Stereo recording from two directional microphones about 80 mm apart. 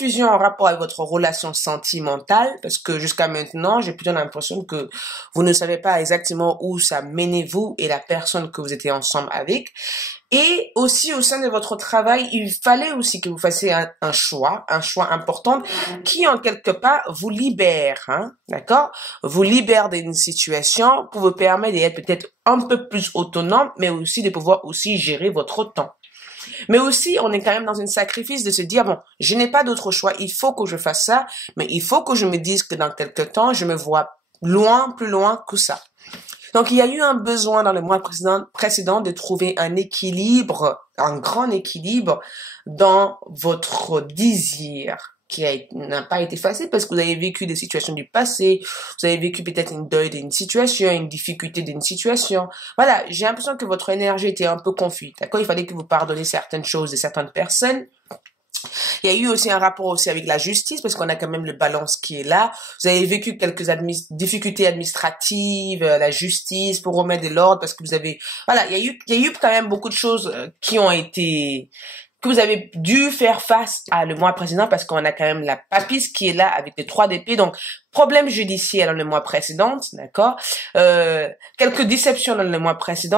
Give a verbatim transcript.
confusion en rapport avec votre relation sentimentale, parce que jusqu'à maintenant, j'ai plutôt l'impression que vous ne savez pas exactement où ça menait vous et la personne que vous étiez ensemble avec. Et aussi au sein de votre travail, il fallait aussi que vous fassiez un, un choix, un choix important qui en quelque part vous libère, hein, d'accord? Vous libère d'une situation pour vous permettre d'être peut-être un peu plus autonome, mais aussi de pouvoir aussi gérer votre temps. Mais aussi, on est quand même dans un sacrifice de se dire, bon, je n'ai pas d'autre choix, il faut que je fasse ça, mais il faut que je me dise que dans quelques temps, je me vois loin, plus loin que ça. Donc, il y a eu un besoin dans le mois précédent, précédent de trouver un équilibre, un grand équilibre dans votre désir, qui n'a pas été facile parce que vous avez vécu des situations du passé, vous avez vécu peut-être une deuil d'une situation, une difficulté d'une situation. Voilà, j'ai l'impression que votre énergie était un peu confuse, d'accord? Il fallait que vous pardonniez certaines choses de certaines personnes. Il y a eu aussi un rapport aussi avec la justice, parce qu'on a quand même le balance qui est là. Vous avez vécu quelques admi- difficultés administratives, euh, la justice, pour remettre de l'ordre, parce que vous avez... Voilà, il y a eu, il y a eu quand même beaucoup de choses euh, qui ont été... que vous avez dû faire face à le mois précédent, parce qu'on a quand même la papisse qui est là avec les trois d'épée. Donc, problème judiciaire dans le mois précédent, d'accord, euh, quelques déceptions dans le mois précédent.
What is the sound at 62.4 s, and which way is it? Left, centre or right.
Speech, right.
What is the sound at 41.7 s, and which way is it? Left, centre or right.
Speech, right.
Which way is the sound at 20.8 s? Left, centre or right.
Right.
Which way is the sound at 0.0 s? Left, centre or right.
Right.